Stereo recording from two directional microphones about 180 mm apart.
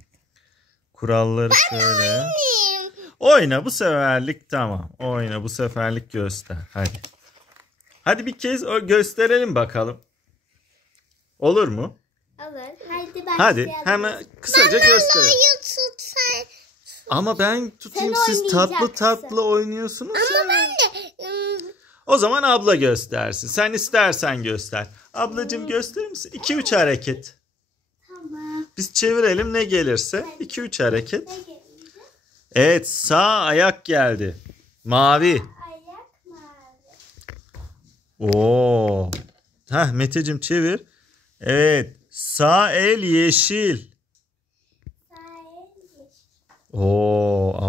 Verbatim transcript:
Kuralları şöyle. Oyna bu seferlik, tamam. Oyna bu seferlik göster. Hadi. Hadi bir kez o gösterelim bakalım. Olur mu? Olur. Hadi başlayalım. Hadi hemen kısaca ben gösterelim. Tutsan... Ama ben tutayım, siz tatlı tatlı oynuyorsunuz. Ama ben de... Im... O zaman abla göstersin. Sen istersen göster. Ablacığım gösterir misin? iki üç evet. hareket. Tamam. Biz çevirelim ne gelirse. iki üç hareket. Evet, sağ ayak geldi. Mavi. Ayak mavi. Oo. Heh, Meteciğim çevir. Evet. Sağ el yeşil. Sağ el yeşil. Oo.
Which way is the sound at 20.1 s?
65° right (ahead or behind).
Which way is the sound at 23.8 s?
5° right (ahead or behind).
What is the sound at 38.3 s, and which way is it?
Speech, 5° right (ahead or behind).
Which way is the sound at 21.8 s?
10° right (ahead or behind).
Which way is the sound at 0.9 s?
Centre (ahead or behind).